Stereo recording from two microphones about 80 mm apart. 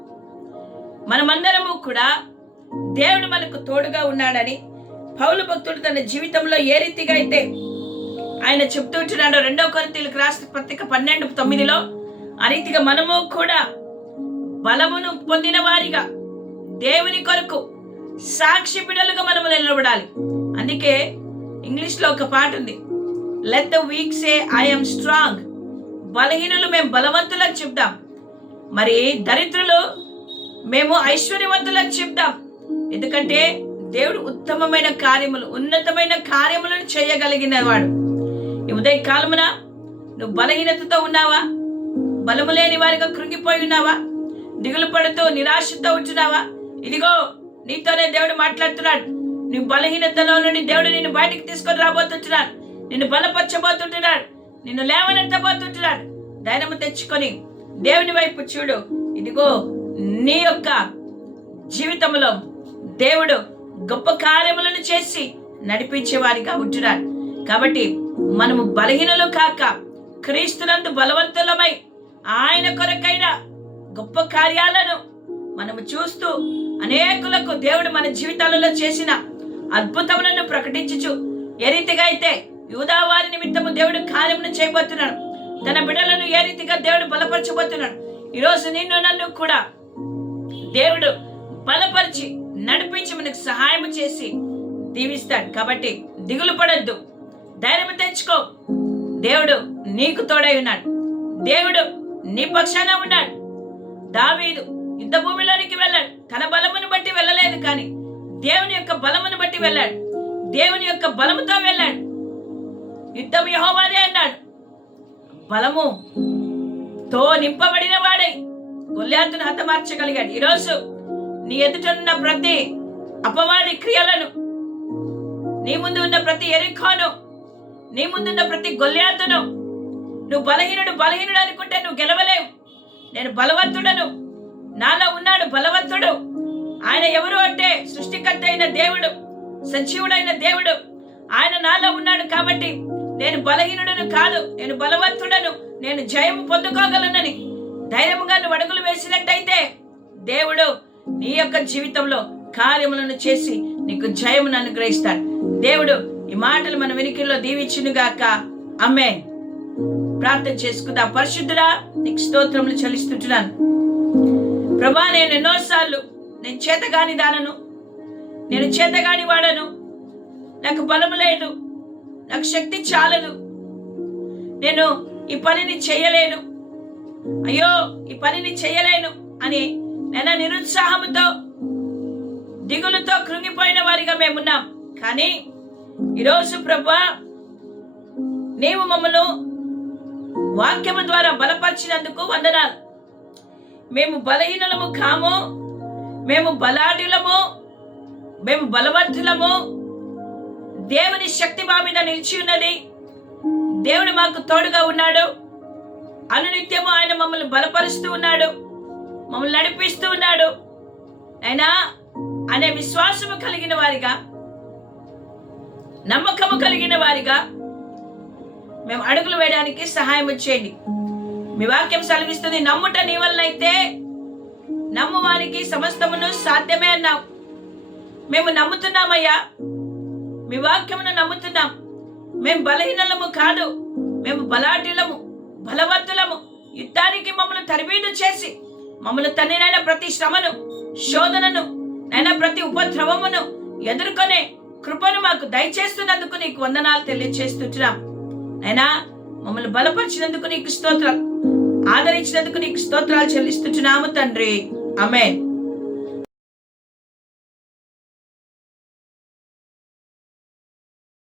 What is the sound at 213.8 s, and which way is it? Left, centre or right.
Music, centre.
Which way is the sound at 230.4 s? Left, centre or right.
Centre.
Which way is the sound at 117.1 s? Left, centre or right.
Centre.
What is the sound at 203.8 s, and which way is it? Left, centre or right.
A woman's voice, centre.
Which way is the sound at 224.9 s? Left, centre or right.
Centre.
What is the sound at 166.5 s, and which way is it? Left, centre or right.
Speech, centre.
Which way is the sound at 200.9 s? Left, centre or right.
Centre.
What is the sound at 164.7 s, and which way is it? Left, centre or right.
A woman's voice, centre.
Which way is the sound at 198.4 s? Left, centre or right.
Centre.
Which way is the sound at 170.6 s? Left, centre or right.
Centre.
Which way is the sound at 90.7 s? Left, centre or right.
Centre.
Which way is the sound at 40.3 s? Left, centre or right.
Centre.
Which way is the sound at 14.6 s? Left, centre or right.
Centre.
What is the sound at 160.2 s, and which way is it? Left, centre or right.
A woman's voice, centre.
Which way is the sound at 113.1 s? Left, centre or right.
Centre.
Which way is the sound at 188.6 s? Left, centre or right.
Centre.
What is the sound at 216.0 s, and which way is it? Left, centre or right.
A woman's voice, centre.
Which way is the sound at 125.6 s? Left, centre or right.
Centre.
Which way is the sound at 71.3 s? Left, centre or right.
Centre.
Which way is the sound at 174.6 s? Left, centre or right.
Centre.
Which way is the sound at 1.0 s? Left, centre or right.
Centre.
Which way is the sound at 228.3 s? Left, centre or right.
Centre.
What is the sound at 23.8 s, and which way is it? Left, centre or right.
A woman's voice, centre.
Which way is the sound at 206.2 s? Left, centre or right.
Centre.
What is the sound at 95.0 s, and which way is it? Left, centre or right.
A woman's voice, centre.